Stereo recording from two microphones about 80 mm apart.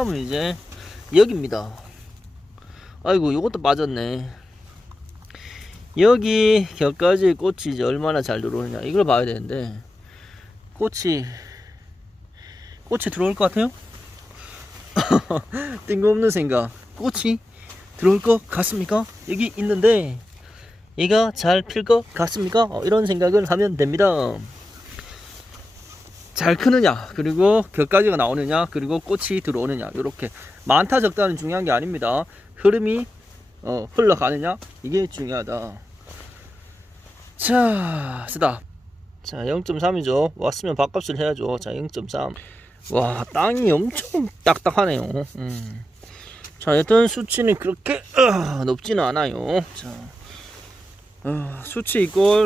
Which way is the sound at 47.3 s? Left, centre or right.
Right.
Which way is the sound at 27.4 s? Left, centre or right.
Centre.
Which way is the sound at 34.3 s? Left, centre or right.
Right.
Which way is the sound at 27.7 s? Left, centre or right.
Right.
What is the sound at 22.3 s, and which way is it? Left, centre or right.
Speech, right.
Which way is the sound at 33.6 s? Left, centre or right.
Right.